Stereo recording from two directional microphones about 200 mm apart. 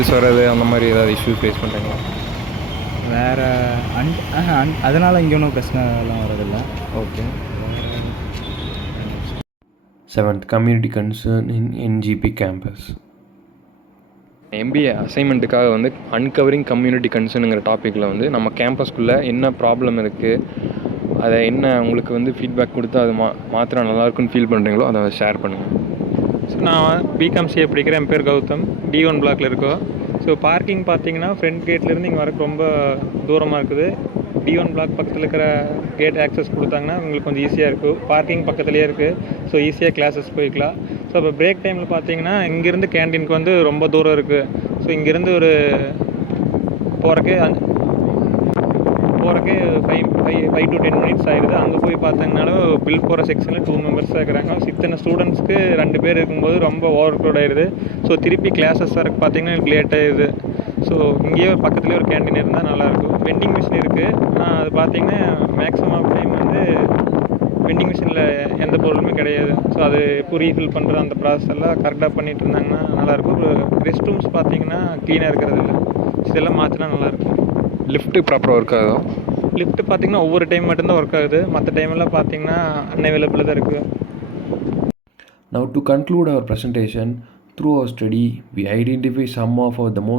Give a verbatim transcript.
வர்றது அந்த மாதிரி ஏதாவது இஷ்யூ ஃபேஸ் பண்ணுறீங்களா? வேறு அன் அன் அதனால் இங்கே ஒன்றும் பிரச்சனைலாம் வரதில்லை. ஓகே. செவன்த் கம்யூனிட்டி கன்சர்ன் இன் என்ஜிபி கேம்பஸ். எம்பிஏ அசைன்மெண்ட்டுக்காக வந்து அன்கவரிங் கம்யூனிட்டி கன்சர்னுங்கிற டாப்பிக்கில் வந்து நம்ம கேம்பஸ்குள்ளே என்ன ப்ராப்ளம் இருக்குது, அதை என்ன உங்களுக்கு வந்து ஃபீட்பேக் கொடுத்து அது மா மாத்திரம் நல்லாயிருக்குன்னு ஃபீல் பண்ணுறீங்களோ அதை ஷேர் பண்ணுங்கள். ஸோ நான் பிகாம் சிஏ படிக்கிறேன். என் பேர் கௌதம். டி ஒன் பிளாக்ல இருக்கோம். ஸோ பார்க்கிங் பார்த்தீங்கன்னா ஃப்ரண்ட் கேட்லேருந்து இங்கே வரக்கு ரொம்ப தூரமாக இருக்குது. டி ஒன் பிளாக் பக்கத்தில் இருக்கிற கேட் ஆக்சஸ் கொடுத்தாங்கன்னா உங்களுக்கு கொஞ்சம் ஈஸியாக இருக்கும். பார்க்கிங் பக்கத்துலேயே இருக்குது. ஸோ ஈஸியாக கிளாஸஸ் போய்க்கலாம். ஸோ இப்போ பிரேக் டைமில் பார்த்தீங்கன்னா இங்கேருந்து கேன்டீனுக்கு வந்து ரொம்ப தூரம் இருக்குது. ஸோ இங்கேருந்து ஒரு போகிறக்கு போகிறக்கு five five five to ten minutes ஆகிடுது. அங்கே போய் பார்த்தீங்கனாலும் பில் போகிற செக்ஷனில் டூ மெம்பர்ஸ் இருக்கிறாங்க. இத்தனை ஸ்டூடெண்ட்ஸ்க்கு ரெண்டு பேர் இருக்கும்போது ரொம்ப ஓவர் க்ரௌட் ஆகிடுது. ஸோ திருப்பி கிளாஸஸ் வரக்கு பார்த்தீங்கன்னா எனக்கு லேட் ஆகிடுது. ஸோ இங்கேயே ஒரு பக்கத்துலேயே ஒரு கேன்டீன் இருந்தால் நல்லாயிருக்கும். வெண்டிங் மிஷின் இருக்குது. அது பார்த்தீங்கன்னா மேக்ஸிமம் ஆஃப் டைம் வந்து வெண்டிங் மிஷினில் எந்த பொருளுமே கிடையாது. ஸோ அது எப்போ ரீஃபில் பண்ணுறது அந்த ப்ராசஸ் எல்லாம் கரெக்டாக பண்ணிகிட்டு இருந்தாங்கன்னா நல்லாயிருக்கும். ரெஸ்ட் ரூம்ஸ் பார்த்தீங்கன்னா க்ளீனாக இருக்கிறது இல்லை. இதெல்லாம் மாற்றினா நல்லாயிருக்கும். லிஃப்ட்டு ப்ராப்பராக ஒர்க் ஆகும். லிஃப்ட்டு பார்த்தீங்கன்னா ஒவ்வொரு டைம் மட்டும்தான் ஒர்க் ஆகுது. மற்ற டைமெல்லாம் பார்த்தீங்கன்னா அன்அவைலபிளாக தான் இருக்குது. Now to conclude our presentation, through our study, we identify some of our the most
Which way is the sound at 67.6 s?
50° right (ahead or behind).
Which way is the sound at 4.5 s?
55° right (ahead or behind).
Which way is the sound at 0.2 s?
45° right (ahead or behind).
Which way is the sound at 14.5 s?
40° right (ahead or behind).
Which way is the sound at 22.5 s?
40° right (ahead or behind).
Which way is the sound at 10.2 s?
25° right (ahead or behind).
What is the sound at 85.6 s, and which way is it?
Speech, 35° right (ahead or behind).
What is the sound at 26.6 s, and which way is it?
Speech, 50° right (ahead or behind).